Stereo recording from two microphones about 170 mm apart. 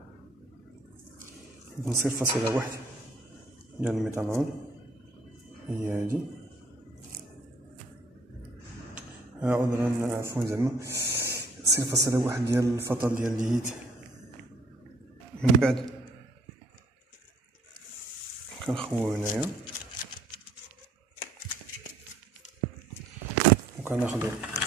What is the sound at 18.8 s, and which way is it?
A man's voice, 15° right (ahead or behind).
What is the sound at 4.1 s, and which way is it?
Speech, 15° right (ahead or behind).